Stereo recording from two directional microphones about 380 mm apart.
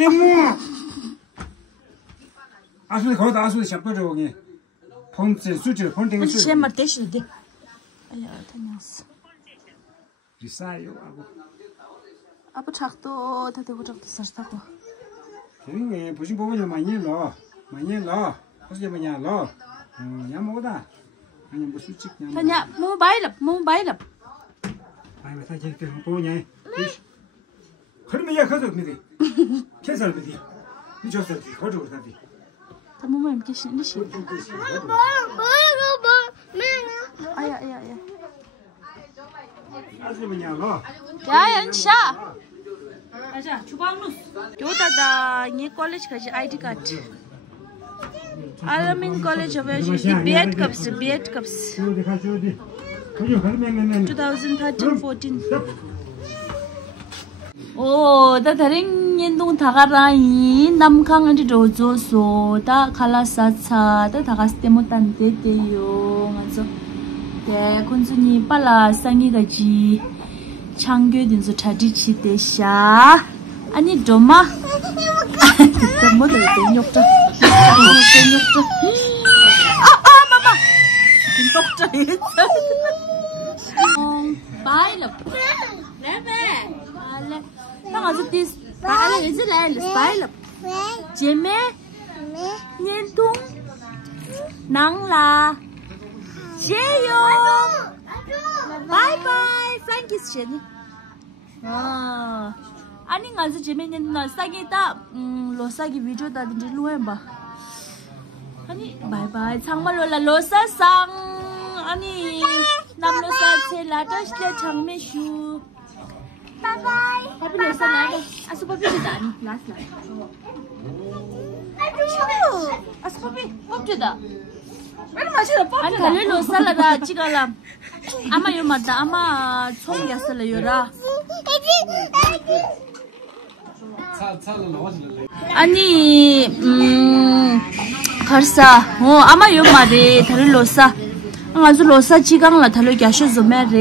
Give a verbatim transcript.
뭐 아수리 거기다 아수리 잡고 저기 폰지 수지를 폰딩 수 시험 말 대시대 아야 다녀왔어 리사요 하고 아빠 작도 다 되고 작도 썼다고 저기 보신 보면 많이 러 많이 러 어제 뭐냐 러 음, 야 뭐다 아니 뭐 수직 야 다냐 모바일 모바일 아이 왜 사실 그 보냐 그러면 야 가서 미리 계산 미리 미쳤어 거저 사디 tamam mı kesin ne şey ay ay ay ya yanşa aja chubanus jota da ni college ka I D card Alamin college of B Ed cups B Ed cups twenty thirteen fourteen 오, 다 다른 인동 다가라이 남강한테 로조소 다 칼라사차 다 다가스 때못한 데데요. 맞죠? 네, 군순이 빨라 상이가지 창교된서 차디치 대샤 아니 도마 진짜 뭐들 대욕자 대욕자 아아 마마 진짜 있어 어 바이럽 레베 Tang azu tis ala izi la style jeme nyentung nang la jeyong bye bye thank you sheni ah ani ngazu jeme nyentung na sagi ta lo sagi video da din luem ba ani bye bye changma lo la lo sa sang ani nam lo sa che la ta shle changme shu bye bye. Happy New Year. Asu papi jeda ni last last. Aduh. Asu papi pop jeda. Mana masih ada pop. Ani kalau lo salah dah cikalam. Ama yo mata ama chong ya salah yo ra. Ani hmm karsa. Oh ama yo made kalau lo sa. Ngazu lo sa cikang lah kalau kya shu zomer.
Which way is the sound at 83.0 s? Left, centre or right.
Centre.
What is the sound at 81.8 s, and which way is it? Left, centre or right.
Music, centre.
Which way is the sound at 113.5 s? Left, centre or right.
Centre.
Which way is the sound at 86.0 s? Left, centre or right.
Centre.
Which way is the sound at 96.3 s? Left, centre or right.
Centre.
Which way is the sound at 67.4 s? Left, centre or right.
Centre.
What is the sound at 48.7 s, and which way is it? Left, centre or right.
A woman's voice, centre.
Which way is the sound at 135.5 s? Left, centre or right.
Centre.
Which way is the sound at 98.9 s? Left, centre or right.
Centre.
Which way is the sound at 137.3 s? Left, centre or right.
Centre.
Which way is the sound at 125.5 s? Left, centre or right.
Centre.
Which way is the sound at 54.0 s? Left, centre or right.
Centre.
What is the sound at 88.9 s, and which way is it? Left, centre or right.
Speech, centre.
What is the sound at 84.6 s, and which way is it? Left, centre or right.
Speech, centre.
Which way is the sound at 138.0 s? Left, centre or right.
Centre.